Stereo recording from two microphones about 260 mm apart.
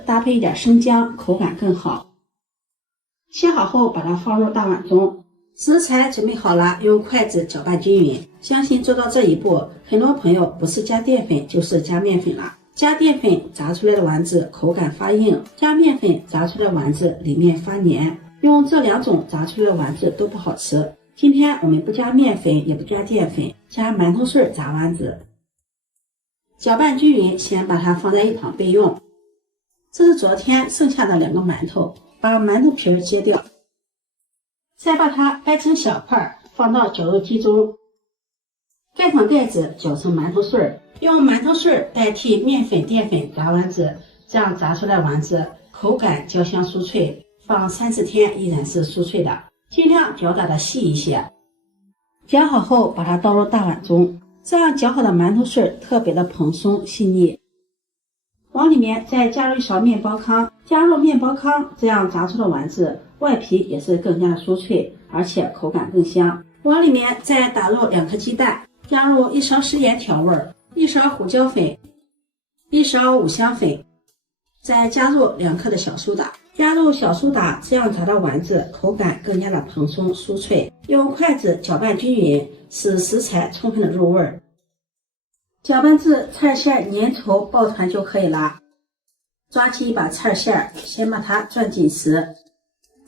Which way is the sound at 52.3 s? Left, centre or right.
Left.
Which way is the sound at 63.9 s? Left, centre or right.
Left.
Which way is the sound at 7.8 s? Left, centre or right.
Centre.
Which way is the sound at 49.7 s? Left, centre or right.
Right.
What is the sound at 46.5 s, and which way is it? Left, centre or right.
A woman's voice, right.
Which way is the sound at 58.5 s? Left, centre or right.
Left.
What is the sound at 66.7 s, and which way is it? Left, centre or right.
A woman's voice, centre.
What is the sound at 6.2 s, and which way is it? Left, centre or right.
Speech, centre.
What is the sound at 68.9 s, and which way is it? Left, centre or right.
A woman's voice, centre.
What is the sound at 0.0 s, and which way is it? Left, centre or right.
A woman's voice, left.